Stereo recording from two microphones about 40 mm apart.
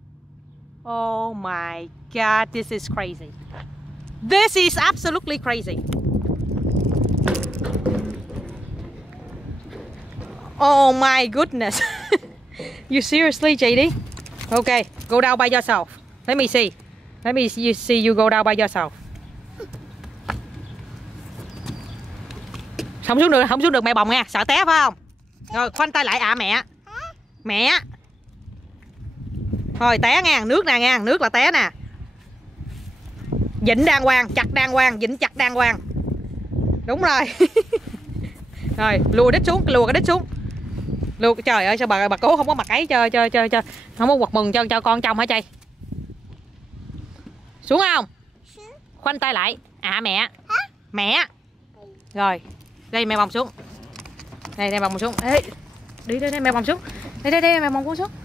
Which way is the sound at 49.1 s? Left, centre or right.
Right.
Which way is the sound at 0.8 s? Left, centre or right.
Centre.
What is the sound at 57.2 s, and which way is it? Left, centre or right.
Speech, centre.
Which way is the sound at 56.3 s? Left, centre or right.
Left.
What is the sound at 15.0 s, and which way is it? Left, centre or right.
Speech, right.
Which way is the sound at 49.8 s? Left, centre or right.
Centre.